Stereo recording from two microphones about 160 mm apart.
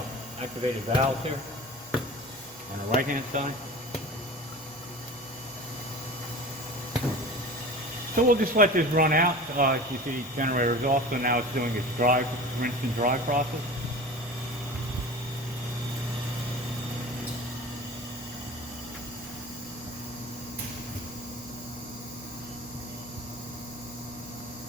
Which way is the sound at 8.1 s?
60° right (ahead or behind).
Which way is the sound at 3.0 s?
55° right (ahead or behind).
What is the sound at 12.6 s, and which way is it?
Speech, 60° right (ahead or behind).